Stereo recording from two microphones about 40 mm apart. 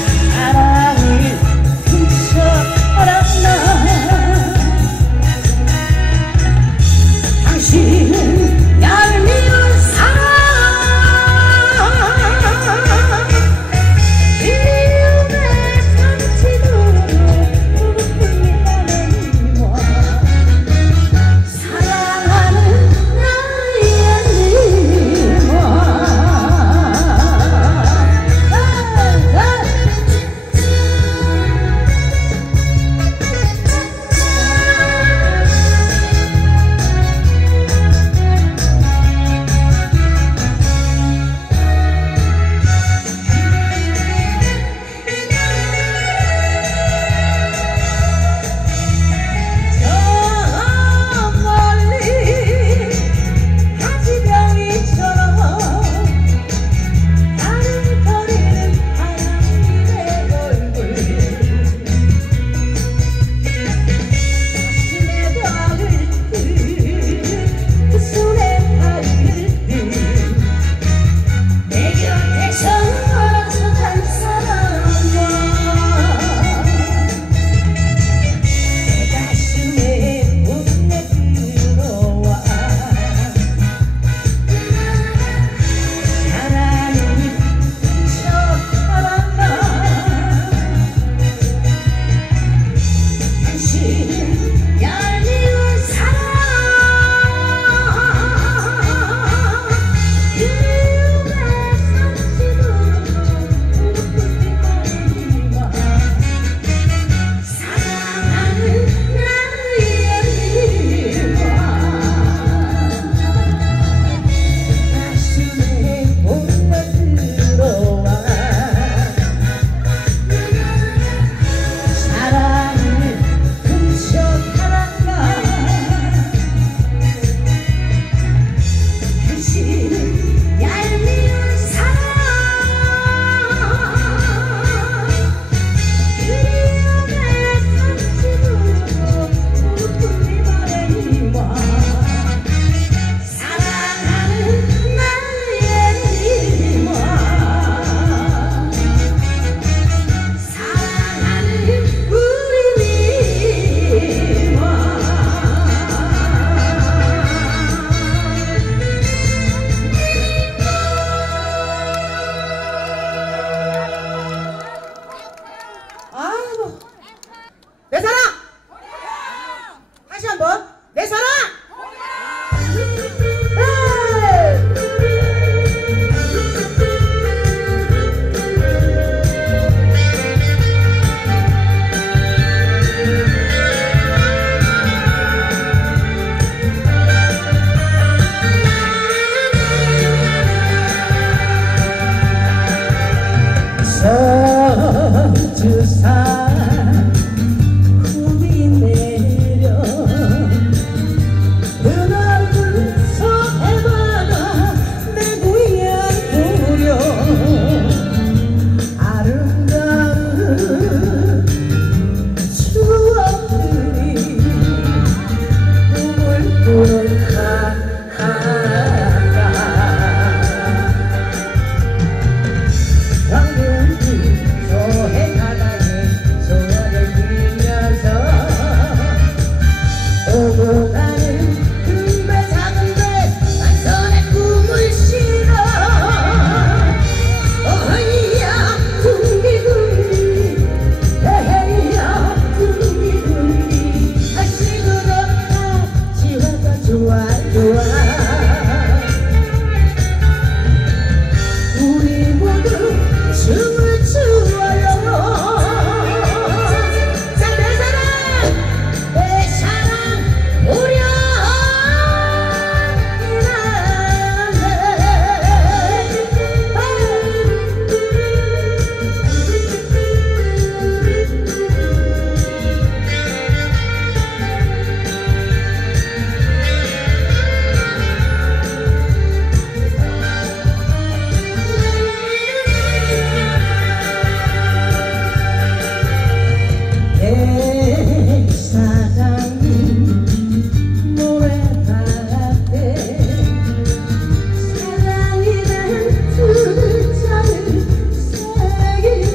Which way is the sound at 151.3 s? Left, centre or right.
Centre.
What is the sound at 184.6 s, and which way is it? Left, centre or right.
Music, right.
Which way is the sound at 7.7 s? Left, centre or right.
Left.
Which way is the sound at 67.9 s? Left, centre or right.
Left.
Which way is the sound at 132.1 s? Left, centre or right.
Centre.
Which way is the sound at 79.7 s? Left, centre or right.
Centre.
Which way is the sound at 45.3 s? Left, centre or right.
Centre.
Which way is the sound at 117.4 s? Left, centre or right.
Right.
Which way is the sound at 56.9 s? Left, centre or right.
Centre.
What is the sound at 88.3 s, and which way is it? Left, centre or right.
Music, centre.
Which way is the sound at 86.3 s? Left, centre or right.
Centre.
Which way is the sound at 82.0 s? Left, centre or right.
Centre.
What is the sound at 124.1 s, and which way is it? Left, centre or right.
Music, centre.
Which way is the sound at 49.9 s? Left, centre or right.
Centre.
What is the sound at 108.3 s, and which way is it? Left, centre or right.
Music, centre.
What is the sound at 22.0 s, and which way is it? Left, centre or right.
Music, right.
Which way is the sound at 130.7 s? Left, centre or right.
Centre.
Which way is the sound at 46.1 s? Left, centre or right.
Centre.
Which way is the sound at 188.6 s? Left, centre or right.
Right.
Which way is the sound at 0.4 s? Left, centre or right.
Left.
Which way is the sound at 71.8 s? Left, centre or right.
Centre.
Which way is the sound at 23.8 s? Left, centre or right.
Right.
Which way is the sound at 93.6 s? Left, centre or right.
Centre.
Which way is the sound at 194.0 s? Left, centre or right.
Right.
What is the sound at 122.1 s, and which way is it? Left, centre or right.
Music, right.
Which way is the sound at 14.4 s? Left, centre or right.
Left.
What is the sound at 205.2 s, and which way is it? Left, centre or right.
Music, centre.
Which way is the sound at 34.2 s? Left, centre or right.
Right.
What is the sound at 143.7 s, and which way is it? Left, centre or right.
Music, centre.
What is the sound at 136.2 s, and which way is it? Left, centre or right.
Music, centre.